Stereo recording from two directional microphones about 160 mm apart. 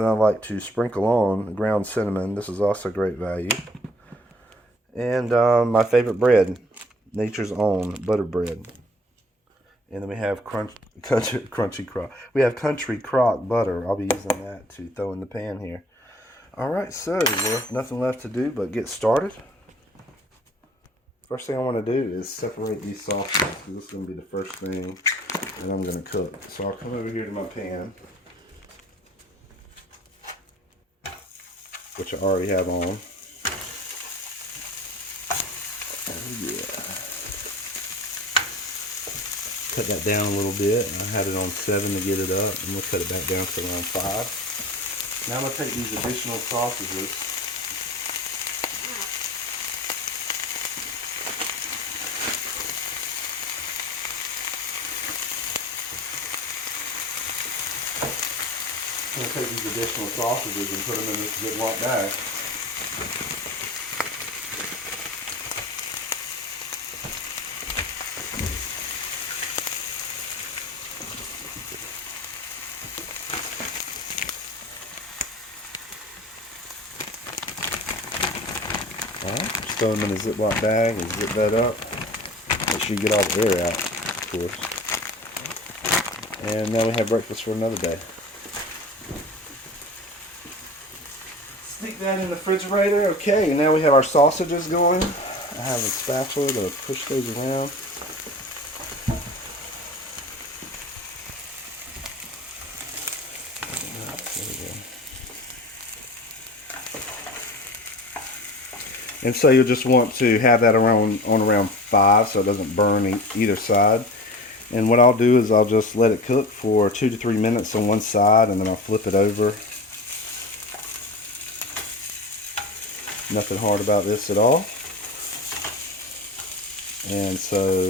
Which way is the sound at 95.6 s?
25° left (ahead or behind).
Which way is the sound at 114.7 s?
50° left (ahead or behind).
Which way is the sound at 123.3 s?
55° left (ahead or behind).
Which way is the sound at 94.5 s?
60° left (ahead or behind).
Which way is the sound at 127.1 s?
50° left (ahead or behind).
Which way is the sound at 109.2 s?
75° left (ahead or behind).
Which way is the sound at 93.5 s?
35° left (ahead or behind).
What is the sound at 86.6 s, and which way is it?
Speech, 35° left (ahead or behind).